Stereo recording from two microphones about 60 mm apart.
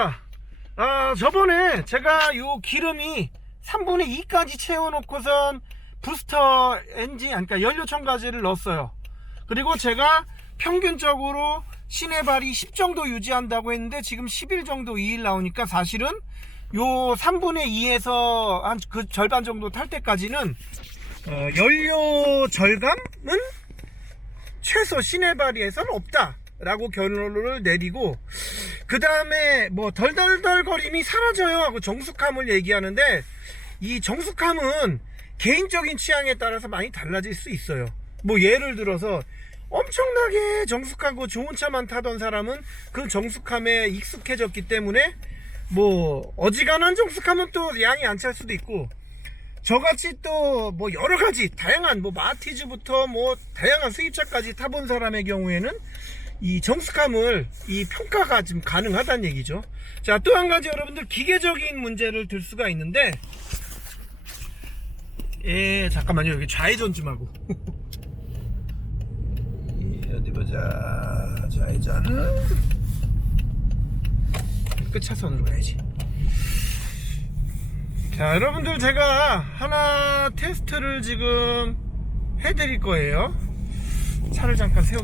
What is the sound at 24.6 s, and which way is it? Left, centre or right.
Speech, right.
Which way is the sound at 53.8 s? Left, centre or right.
Right.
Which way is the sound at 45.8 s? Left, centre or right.
Right.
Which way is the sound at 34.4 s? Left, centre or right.
Right.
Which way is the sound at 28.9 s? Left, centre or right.
Right.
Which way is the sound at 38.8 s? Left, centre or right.
Right.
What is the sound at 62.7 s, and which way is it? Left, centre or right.
Speech, centre.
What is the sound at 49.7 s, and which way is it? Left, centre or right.
Speech, right.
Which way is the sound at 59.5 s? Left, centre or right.
Right.